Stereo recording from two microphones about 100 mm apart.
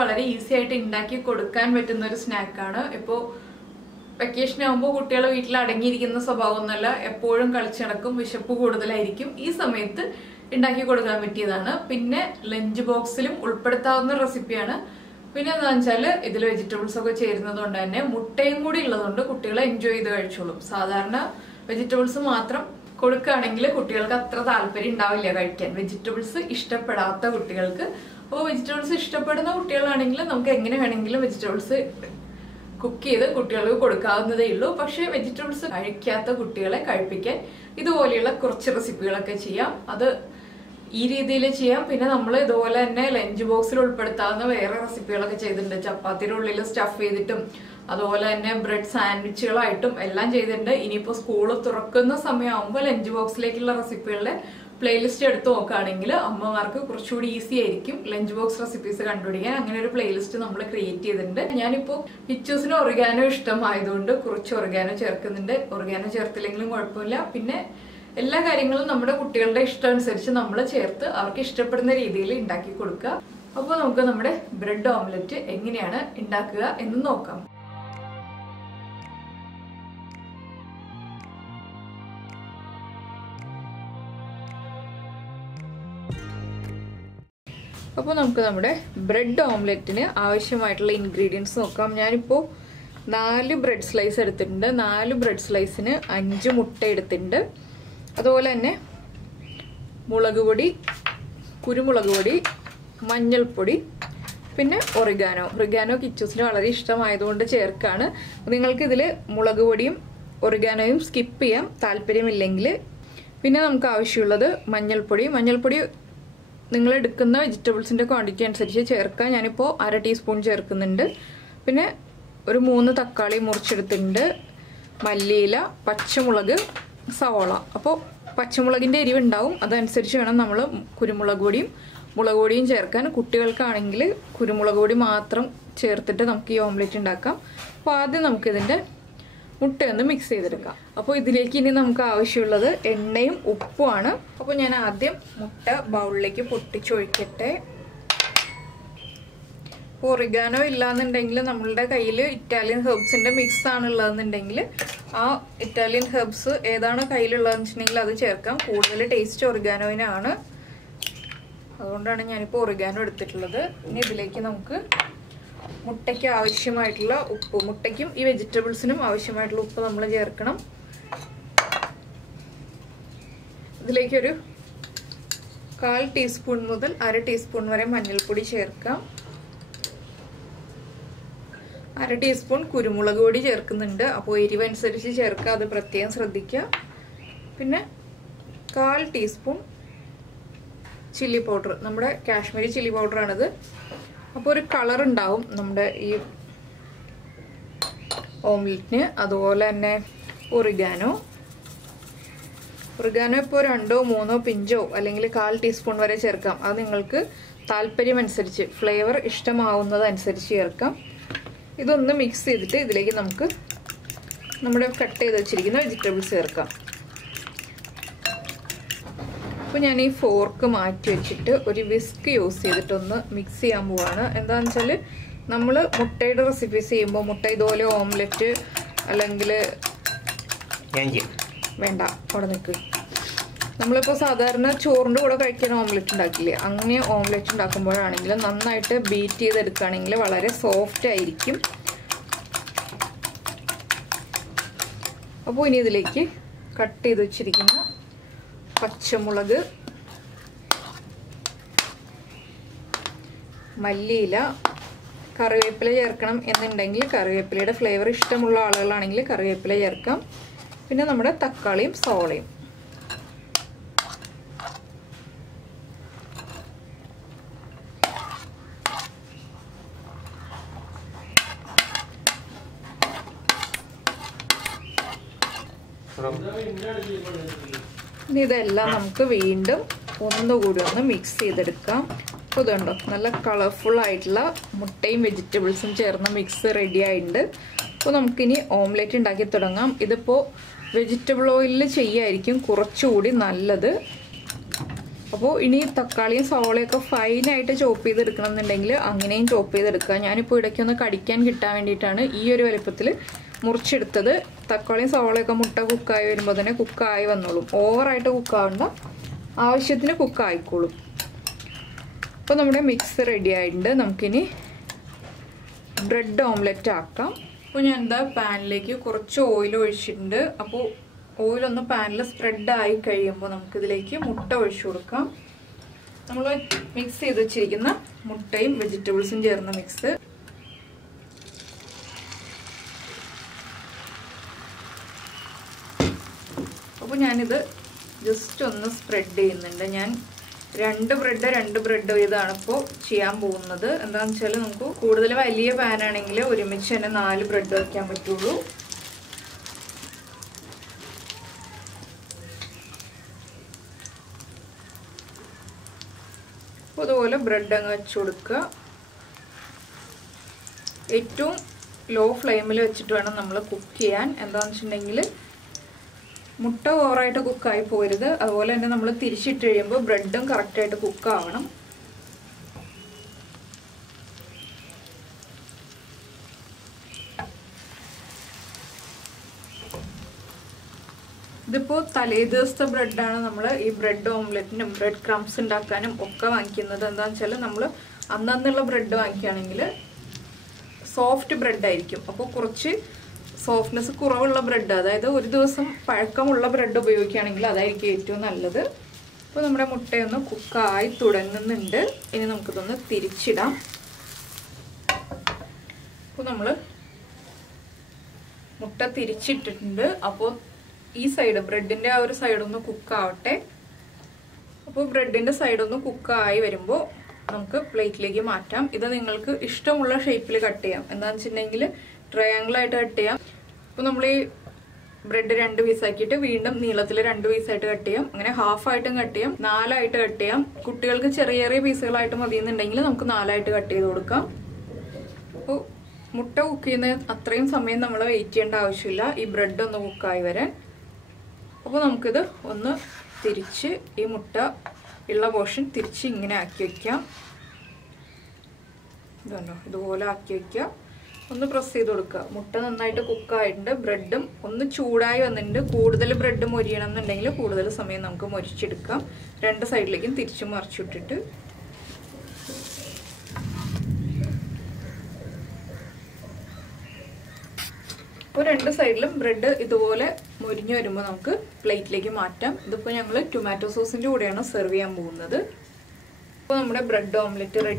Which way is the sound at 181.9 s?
40° left (ahead or behind).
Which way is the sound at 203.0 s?
40° left (ahead or behind).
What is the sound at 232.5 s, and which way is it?
Typewriter, 15° left (ahead or behind).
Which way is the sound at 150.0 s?
30° left (ahead or behind).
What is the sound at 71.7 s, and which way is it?
Speech, centre (ahead or behind).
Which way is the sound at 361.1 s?
15° left (ahead or behind).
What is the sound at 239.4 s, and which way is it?
Speech, 45° left (ahead or behind).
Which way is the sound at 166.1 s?
25° left (ahead or behind).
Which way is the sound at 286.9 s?
40° left (ahead or behind).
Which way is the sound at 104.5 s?
45° left (ahead or behind).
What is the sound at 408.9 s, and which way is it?
A woman's voice, 15° left (ahead or behind).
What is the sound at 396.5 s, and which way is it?
A woman's voice, 50° left (ahead or behind).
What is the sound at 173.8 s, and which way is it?
A woman's voice, 40° left (ahead or behind).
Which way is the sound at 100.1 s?
50° left (ahead or behind).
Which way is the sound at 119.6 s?
45° left (ahead or behind).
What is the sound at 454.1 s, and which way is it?
A woman's voice, 20° left (ahead or behind).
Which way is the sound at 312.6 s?
35° left (ahead or behind).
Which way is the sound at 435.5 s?
Centre (ahead or behind).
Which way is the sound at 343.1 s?
15° left (ahead or behind).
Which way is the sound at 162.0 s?
30° left (ahead or behind).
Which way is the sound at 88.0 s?
45° left (ahead or behind).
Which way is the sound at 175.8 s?
35° left (ahead or behind).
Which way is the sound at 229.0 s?
40° left (ahead or behind).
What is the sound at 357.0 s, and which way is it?
Speech, 15° left (ahead or behind).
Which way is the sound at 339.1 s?
20° left (ahead or behind).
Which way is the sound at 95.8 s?
45° left (ahead or behind).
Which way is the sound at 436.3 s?
25° left (ahead or behind).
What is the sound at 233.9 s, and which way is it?
Speech, 40° left (ahead or behind).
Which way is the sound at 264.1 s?
5° left (ahead or behind).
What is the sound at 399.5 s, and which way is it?
Speech, 15° left (ahead or behind).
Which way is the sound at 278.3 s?
45° left (ahead or behind).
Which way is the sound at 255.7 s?
35° left (ahead or behind).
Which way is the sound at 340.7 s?
25° left (ahead or behind).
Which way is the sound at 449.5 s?
20° left (ahead or behind).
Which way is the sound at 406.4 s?
20° left (ahead or behind).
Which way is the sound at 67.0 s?
5° left (ahead or behind).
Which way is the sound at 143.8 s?
35° left (ahead or behind).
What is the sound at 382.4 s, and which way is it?
Speech, 30° left (ahead or behind).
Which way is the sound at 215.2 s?
40° left (ahead or behind).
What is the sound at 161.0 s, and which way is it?
Biting, 10° left (ahead or behind).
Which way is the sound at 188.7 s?
40° left (ahead or behind).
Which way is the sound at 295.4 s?
40° left (ahead or behind).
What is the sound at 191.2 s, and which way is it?
Speech, 35° left (ahead or behind).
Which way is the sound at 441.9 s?
20° left (ahead or behind).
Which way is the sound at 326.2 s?
15° left (ahead or behind).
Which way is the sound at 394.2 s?
35° left (ahead or behind).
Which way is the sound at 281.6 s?
40° left (ahead or behind).